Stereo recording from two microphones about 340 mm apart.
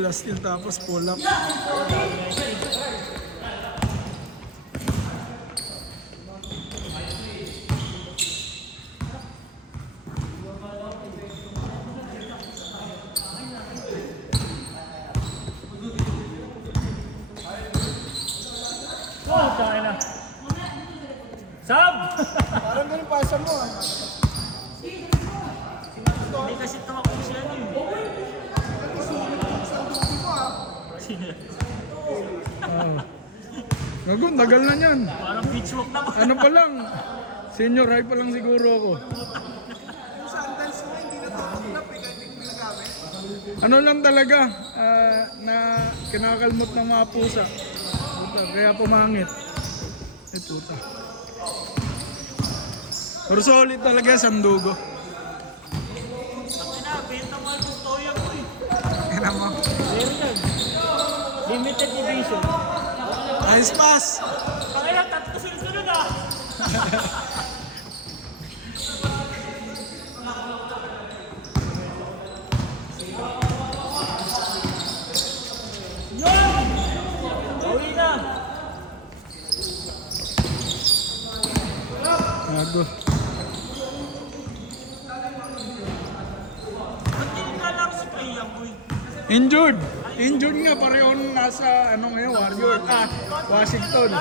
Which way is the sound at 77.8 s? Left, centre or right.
Right.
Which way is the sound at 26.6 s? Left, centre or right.
Centre.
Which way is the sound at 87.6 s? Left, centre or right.
Centre.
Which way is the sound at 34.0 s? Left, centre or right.
Left.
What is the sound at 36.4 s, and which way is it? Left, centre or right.
A man's voice, left.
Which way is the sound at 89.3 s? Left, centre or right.
Centre.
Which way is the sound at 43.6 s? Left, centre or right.
Left.